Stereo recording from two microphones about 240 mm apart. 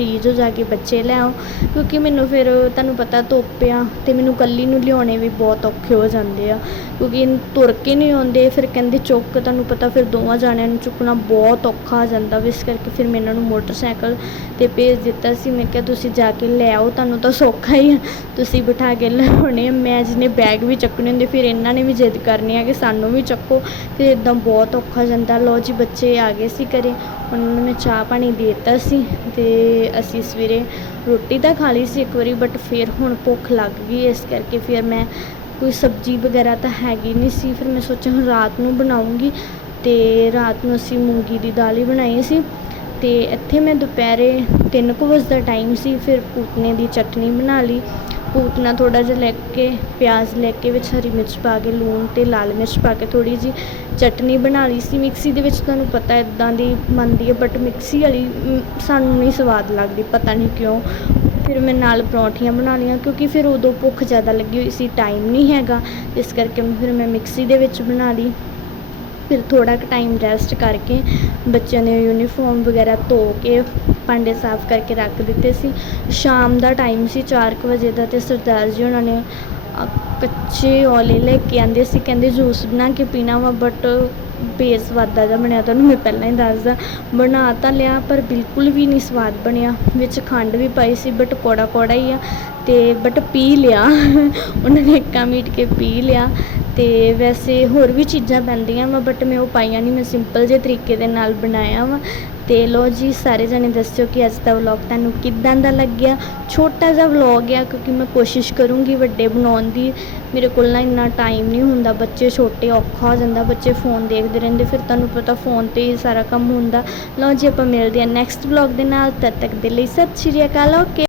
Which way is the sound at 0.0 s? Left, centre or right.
Left.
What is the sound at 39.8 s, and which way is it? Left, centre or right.
Speech, left.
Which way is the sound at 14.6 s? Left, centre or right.
Left.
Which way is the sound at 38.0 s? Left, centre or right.
Left.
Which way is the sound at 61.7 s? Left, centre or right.
Left.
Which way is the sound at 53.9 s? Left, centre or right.
Left.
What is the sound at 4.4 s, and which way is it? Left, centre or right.
A woman's voice, left.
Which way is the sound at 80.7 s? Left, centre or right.
Left.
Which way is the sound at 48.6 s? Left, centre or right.
Left.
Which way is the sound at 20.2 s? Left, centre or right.
Left.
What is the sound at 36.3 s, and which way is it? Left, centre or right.
Speech, left.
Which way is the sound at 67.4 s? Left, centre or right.
Left.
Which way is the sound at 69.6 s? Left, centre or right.
Left.